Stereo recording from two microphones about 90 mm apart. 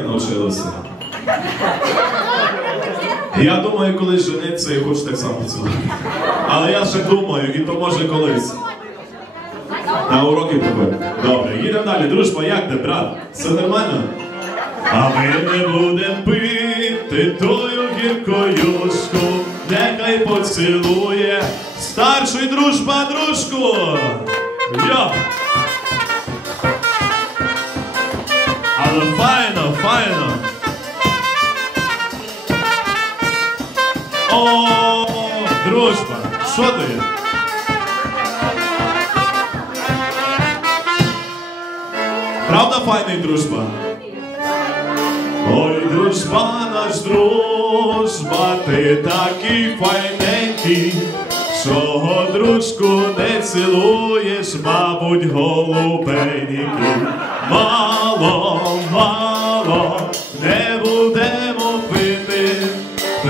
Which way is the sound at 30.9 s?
Centre (ahead or behind).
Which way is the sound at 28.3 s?
20° right (ahead or behind).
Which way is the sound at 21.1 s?
Centre (ahead or behind).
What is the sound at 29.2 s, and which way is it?
Speech, centre (ahead or behind).